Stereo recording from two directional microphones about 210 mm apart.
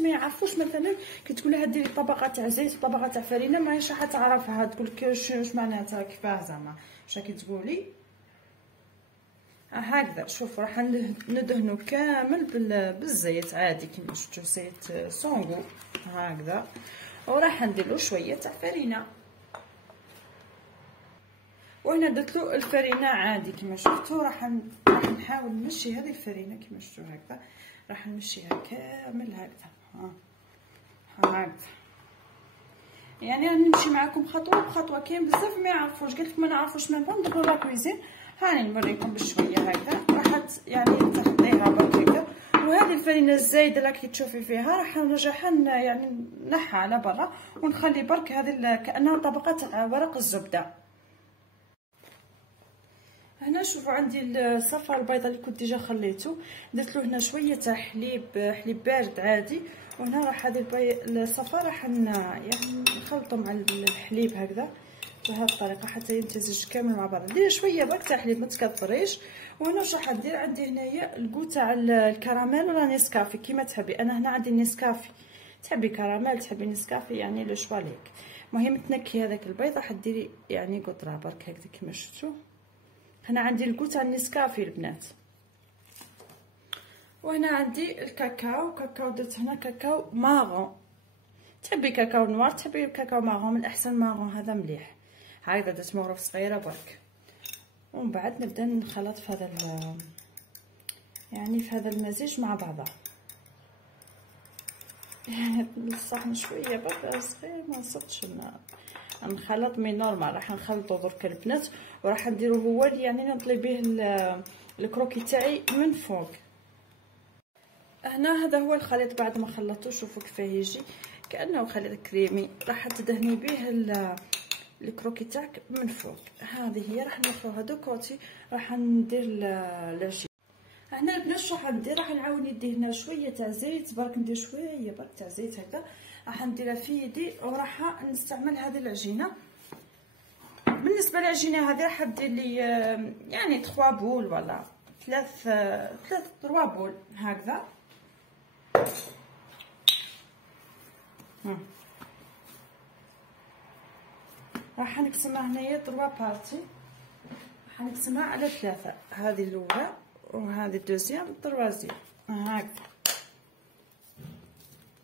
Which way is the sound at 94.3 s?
40° right (ahead or behind).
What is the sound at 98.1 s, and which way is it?
Speech, 40° right (ahead or behind).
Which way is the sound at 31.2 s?
45° right (ahead or behind).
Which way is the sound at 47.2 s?
40° right (ahead or behind).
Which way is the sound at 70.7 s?
45° right (ahead or behind).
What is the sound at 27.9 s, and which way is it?
Speech, 50° right (ahead or behind).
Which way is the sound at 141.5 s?
55° right (ahead or behind).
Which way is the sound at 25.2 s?
45° right (ahead or behind).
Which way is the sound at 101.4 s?
35° right (ahead or behind).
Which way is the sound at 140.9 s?
60° right (ahead or behind).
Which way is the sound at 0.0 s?
40° right (ahead or behind).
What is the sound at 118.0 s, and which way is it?
A woman's voice, 45° right (ahead or behind).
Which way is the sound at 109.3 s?
35° right (ahead or behind).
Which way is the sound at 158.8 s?
45° right (ahead or behind).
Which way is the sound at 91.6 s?
40° right (ahead or behind).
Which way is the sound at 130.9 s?
45° right (ahead or behind).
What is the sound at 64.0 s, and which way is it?
A woman's voice, 40° right (ahead or behind).